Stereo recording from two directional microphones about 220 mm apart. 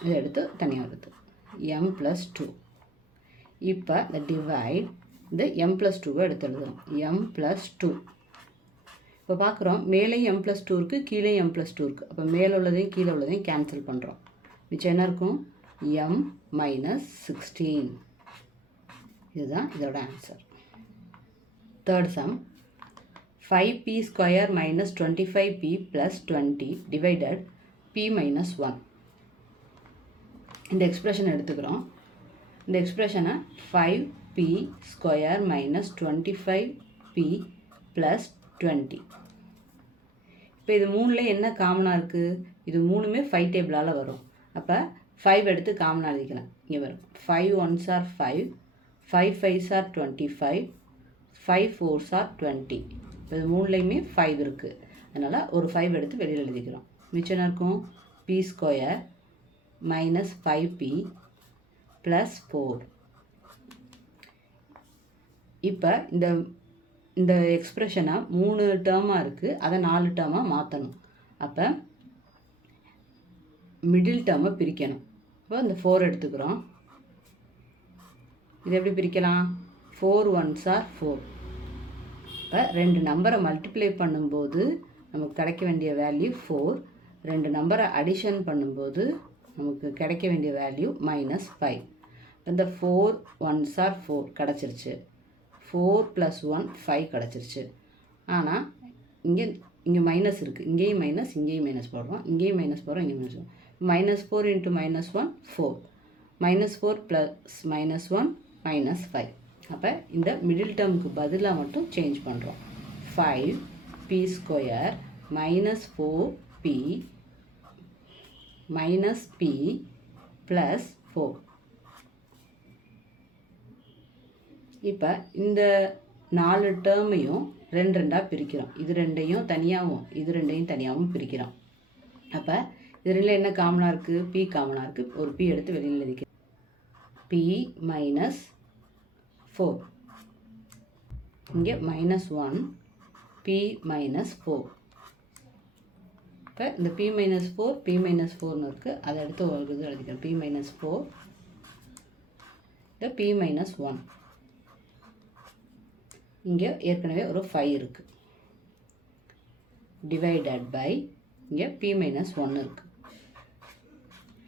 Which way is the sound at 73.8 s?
40° right (ahead or behind).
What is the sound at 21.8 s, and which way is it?
Speech, 40° right (ahead or behind).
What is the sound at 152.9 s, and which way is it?
Speech, 40° right (ahead or behind).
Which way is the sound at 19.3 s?
40° right (ahead or behind).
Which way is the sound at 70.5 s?
45° right (ahead or behind).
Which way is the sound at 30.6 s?
40° right (ahead or behind).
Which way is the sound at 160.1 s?
40° right (ahead or behind).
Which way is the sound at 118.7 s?
45° right (ahead or behind).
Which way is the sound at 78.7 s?
40° right (ahead or behind).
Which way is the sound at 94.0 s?
40° right (ahead or behind).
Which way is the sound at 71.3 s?
45° right (ahead or behind).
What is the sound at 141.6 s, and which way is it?
Speech, 40° right (ahead or behind).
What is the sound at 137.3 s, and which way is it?
Speech, 45° right (ahead or behind).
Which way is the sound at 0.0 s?
40° right (ahead or behind).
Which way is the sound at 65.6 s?
45° right (ahead or behind).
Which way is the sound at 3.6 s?
40° right (ahead or behind).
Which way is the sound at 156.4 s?
40° right (ahead or behind).